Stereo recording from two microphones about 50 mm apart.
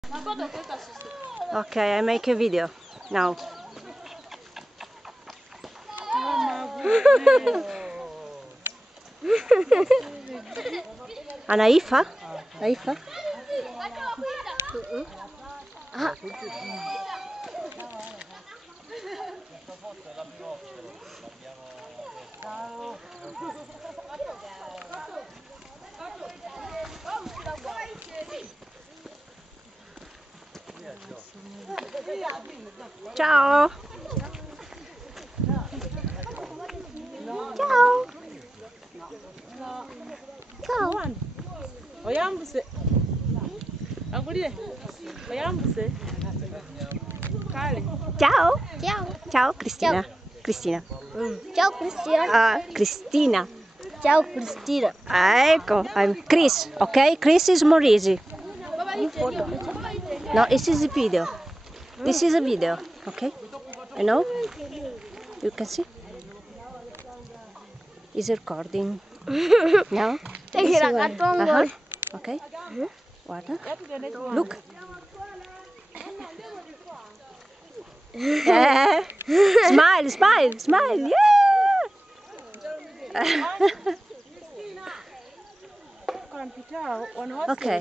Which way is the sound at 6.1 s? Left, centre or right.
Centre.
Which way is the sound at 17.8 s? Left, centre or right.
Right.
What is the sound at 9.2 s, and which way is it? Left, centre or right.
Speech, centre.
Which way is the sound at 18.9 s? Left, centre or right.
Centre.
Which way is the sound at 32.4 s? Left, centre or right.
Centre.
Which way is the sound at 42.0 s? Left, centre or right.
Centre.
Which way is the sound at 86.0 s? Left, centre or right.
Centre.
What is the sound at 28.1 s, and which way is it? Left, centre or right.
Clip-clop, centre.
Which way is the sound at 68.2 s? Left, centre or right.
Centre.